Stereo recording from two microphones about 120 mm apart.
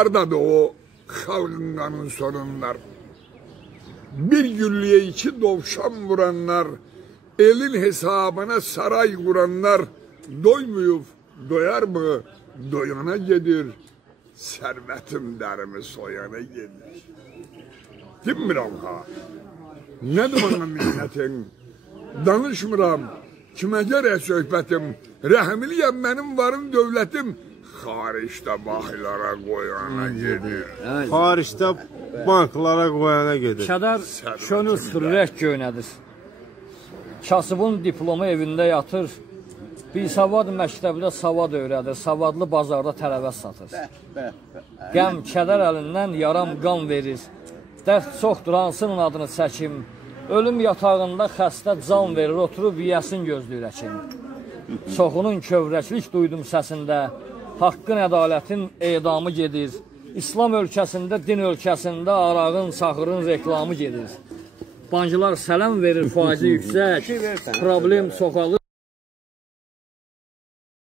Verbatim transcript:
da o halkının sorunlar. Bir güllüye iki dovşan vuranlar, elin hesabına saray kuranlar doymuyor, doyar mı? Doyana gelir, servetim derimi soyana gelir. Bilmiyorum ha. Nedir bana minnetin? Danışmıram, kime göre söhbetim? Rəhmliyəm benim varım dövlətim. Xaricdə banklara qoyana gedir. Xaricdə banklara qoyana gedir. Kədər şönü sürrək göynədir. Kasıbın diplomu evində yatır. Bir savad məktəbdə savad öyrədir. Savadlı bazarda tərəvəz satır. Qəm kədər əlindən yaram qan verir. Dərd çoxdur, hansının adını çəkim. Ölüm yatağında xəstə can verir. Oturub yiyəsin gözləyir həkim. Çoxunun kövrəklik duydum səsində. Haqqın, ədalətin edamı gedir. İslam ölkəsində, din ölkəsində arağın, saxırın reklamı gedir. Banklar sələm verir, faizi yüksək. Problem çoxalır.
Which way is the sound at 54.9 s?
5° left (ahead or behind).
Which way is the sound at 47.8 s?
Centre (ahead or behind).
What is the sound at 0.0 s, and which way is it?
Speech, centre (ahead or behind).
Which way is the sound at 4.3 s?
5° right (ahead or behind).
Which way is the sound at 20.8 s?
15° left (ahead or behind).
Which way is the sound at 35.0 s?
5° left (ahead or behind).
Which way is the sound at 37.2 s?
5° left (ahead or behind).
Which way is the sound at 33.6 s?
15° left (ahead or behind).